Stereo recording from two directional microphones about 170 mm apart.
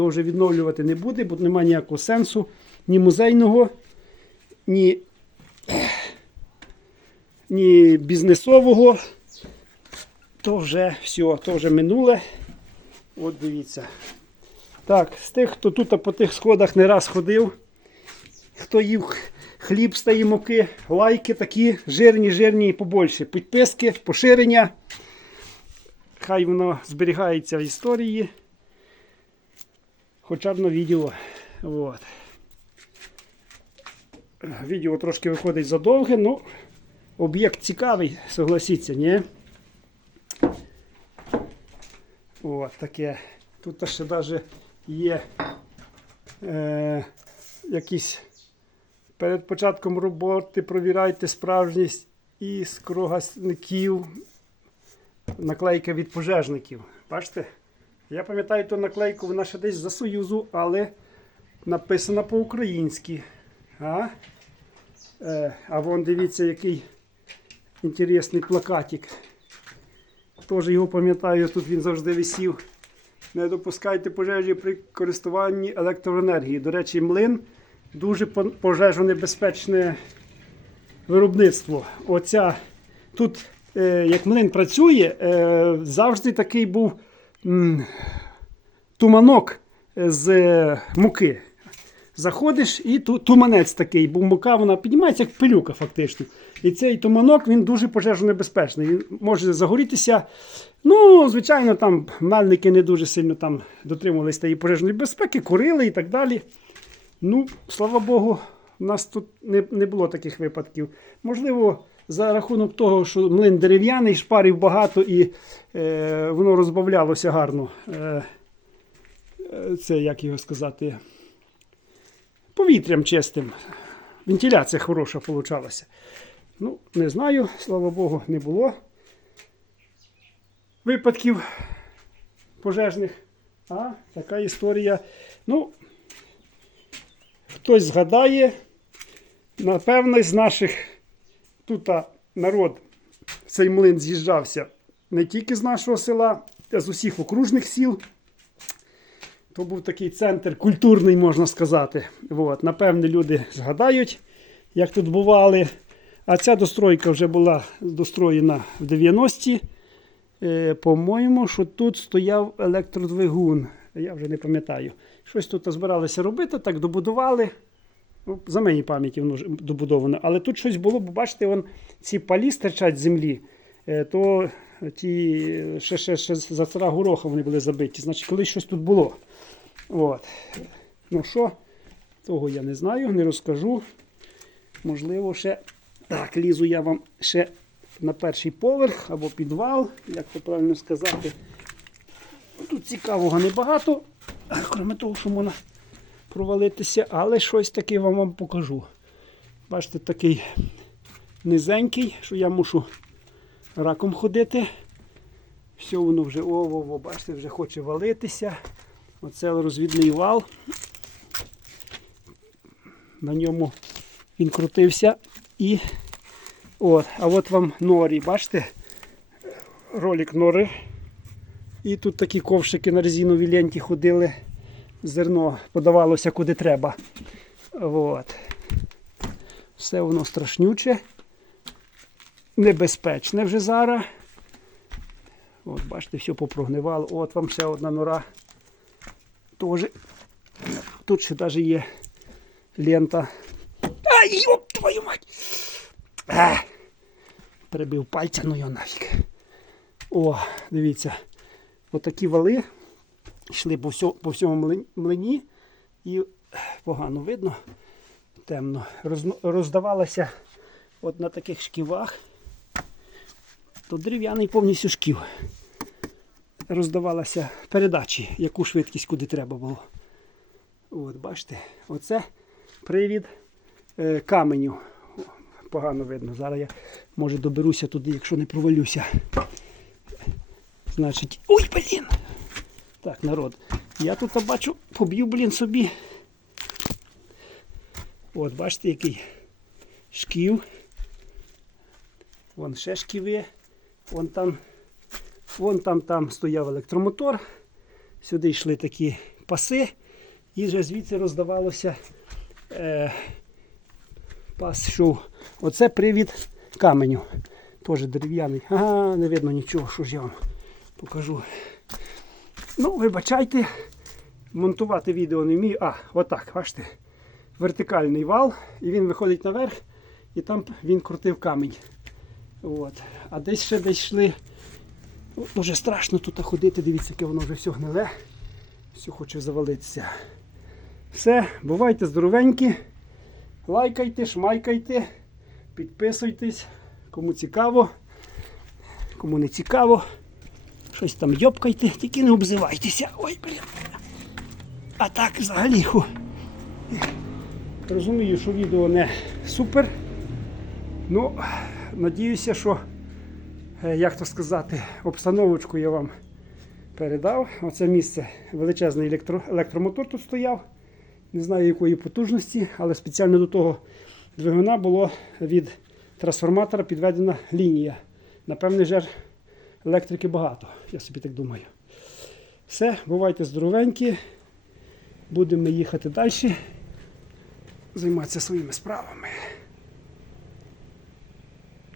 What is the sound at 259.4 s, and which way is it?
Speech, centre (ahead or behind).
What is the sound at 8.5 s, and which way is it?
Speech, 45° left (ahead or behind).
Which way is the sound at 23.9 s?
20° left (ahead or behind).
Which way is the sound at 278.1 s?
45° left (ahead or behind).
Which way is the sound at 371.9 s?
35° left (ahead or behind).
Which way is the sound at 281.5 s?
50° left (ahead or behind).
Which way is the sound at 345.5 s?
30° left (ahead or behind).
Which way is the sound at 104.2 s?
25° left (ahead or behind).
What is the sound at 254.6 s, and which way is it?
Speech, 25° left (ahead or behind).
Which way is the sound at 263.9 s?
40° left (ahead or behind).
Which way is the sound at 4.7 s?
25° left (ahead or behind).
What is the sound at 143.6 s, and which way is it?
Speech, 20° left (ahead or behind).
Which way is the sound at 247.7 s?
40° left (ahead or behind).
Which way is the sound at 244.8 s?
40° left (ahead or behind).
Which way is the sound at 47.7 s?
25° left (ahead or behind).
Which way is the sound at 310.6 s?
45° left (ahead or behind).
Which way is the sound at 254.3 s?
45° left (ahead or behind).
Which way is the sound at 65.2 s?
20° left (ahead or behind).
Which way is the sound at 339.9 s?
40° left (ahead or behind).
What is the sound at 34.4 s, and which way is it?
Speech, 15° left (ahead or behind).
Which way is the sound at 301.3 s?
60° left (ahead or behind).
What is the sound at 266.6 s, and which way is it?
Speech, 10° left (ahead or behind).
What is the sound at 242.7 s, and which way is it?
Speech, 15° left (ahead or behind).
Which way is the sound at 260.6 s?
25° left (ahead or behind).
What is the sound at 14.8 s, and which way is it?
Speech, 10° left (ahead or behind).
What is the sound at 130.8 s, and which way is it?
Speech, 10° left (ahead or behind).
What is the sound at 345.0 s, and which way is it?
Speech, 45° left (ahead or behind).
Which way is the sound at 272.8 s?
5° left (ahead or behind).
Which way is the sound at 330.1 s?
35° left (ahead or behind).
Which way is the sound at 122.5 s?
35° left (ahead or behind).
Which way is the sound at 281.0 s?
35° left (ahead or behind).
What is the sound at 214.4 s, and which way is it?
Speech, 45° left (ahead or behind).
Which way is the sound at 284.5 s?
45° left (ahead or behind).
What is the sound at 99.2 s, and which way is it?
Speech, 25° left (ahead or behind).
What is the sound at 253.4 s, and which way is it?
Speech, 25° left (ahead or behind).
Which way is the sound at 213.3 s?
30° left (ahead or behind).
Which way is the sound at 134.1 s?
35° left (ahead or behind).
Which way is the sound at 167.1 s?
20° left (ahead or behind).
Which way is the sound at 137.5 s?
45° left (ahead or behind).